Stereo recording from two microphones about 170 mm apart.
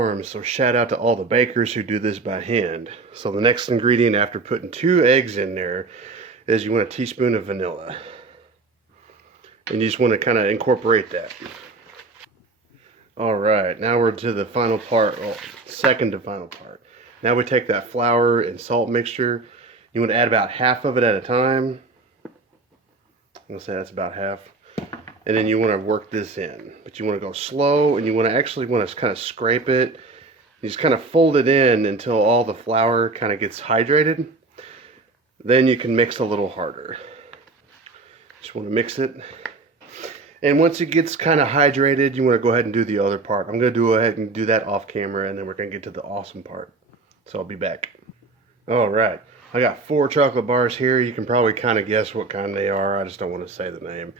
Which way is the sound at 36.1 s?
30° right (ahead or behind).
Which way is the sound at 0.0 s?
40° right (ahead or behind).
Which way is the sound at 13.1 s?
35° right (ahead or behind).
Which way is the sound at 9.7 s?
35° right (ahead or behind).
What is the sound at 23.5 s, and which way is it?
Speech, 35° right (ahead or behind).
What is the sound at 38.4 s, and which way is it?
Speech, 35° right (ahead or behind).